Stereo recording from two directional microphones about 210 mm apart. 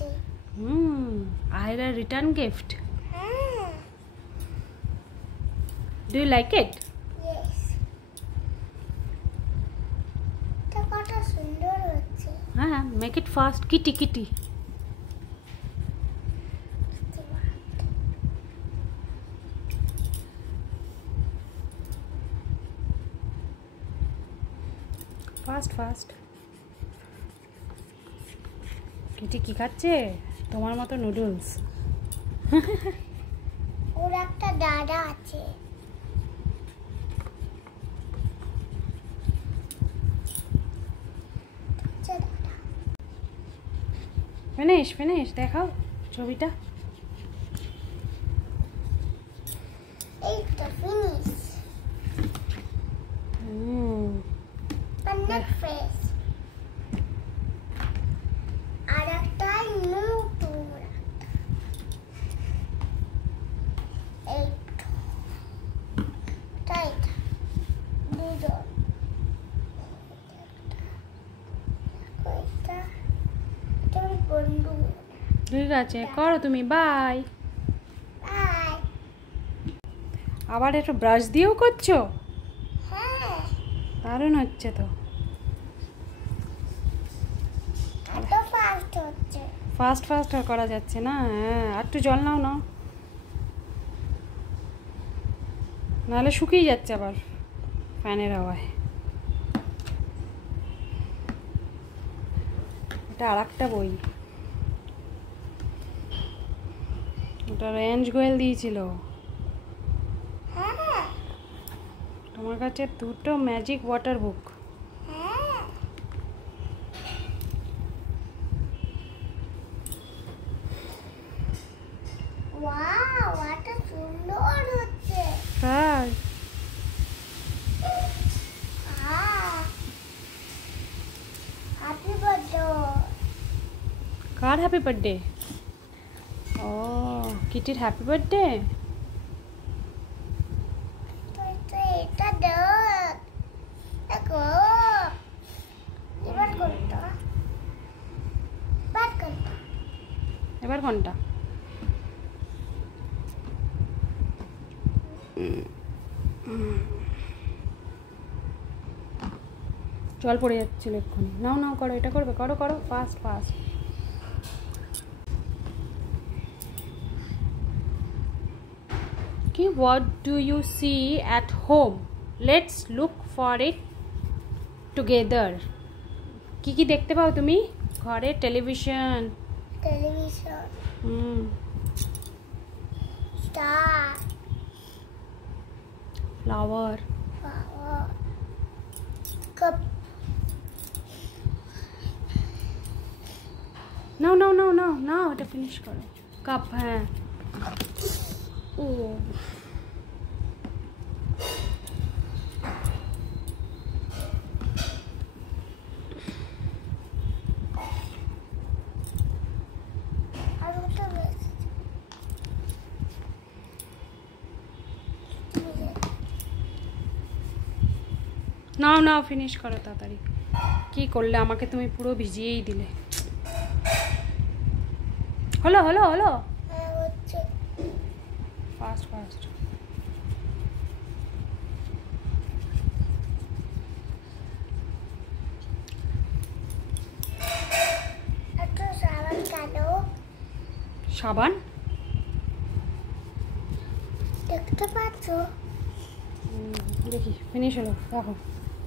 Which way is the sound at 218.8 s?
Centre (ahead or behind).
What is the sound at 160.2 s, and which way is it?
A woman's voice, 10° left (ahead or behind).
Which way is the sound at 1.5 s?
Centre (ahead or behind).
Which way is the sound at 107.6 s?
Centre (ahead or behind).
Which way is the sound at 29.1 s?
10° left (ahead or behind).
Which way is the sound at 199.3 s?
Centre (ahead or behind).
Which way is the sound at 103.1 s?
10° left (ahead or behind).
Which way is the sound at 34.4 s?
Centre (ahead or behind).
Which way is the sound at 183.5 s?
30° left (ahead or behind).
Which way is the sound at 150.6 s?
5° left (ahead or behind).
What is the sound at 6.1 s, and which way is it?
Speech, 5° right (ahead or behind).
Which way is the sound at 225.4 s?
Centre (ahead or behind).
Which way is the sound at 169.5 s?
Centre (ahead or behind).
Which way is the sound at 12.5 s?
5° left (ahead or behind).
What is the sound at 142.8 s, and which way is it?
Babbling, 45° left (ahead or behind).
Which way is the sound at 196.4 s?
5° right (ahead or behind).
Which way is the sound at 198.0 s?
15° right (ahead or behind).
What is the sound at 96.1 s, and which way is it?
A woman's voice, centre (ahead or behind).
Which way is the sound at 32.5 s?
10° left (ahead or behind).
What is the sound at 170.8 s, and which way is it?
A woman's voice, 20° right (ahead or behind).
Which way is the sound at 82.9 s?
20° left (ahead or behind).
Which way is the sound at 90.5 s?
Centre (ahead or behind).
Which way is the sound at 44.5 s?
5° right (ahead or behind).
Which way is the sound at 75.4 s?
Centre (ahead or behind).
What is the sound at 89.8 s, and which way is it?
A woman's voice, centre (ahead or behind).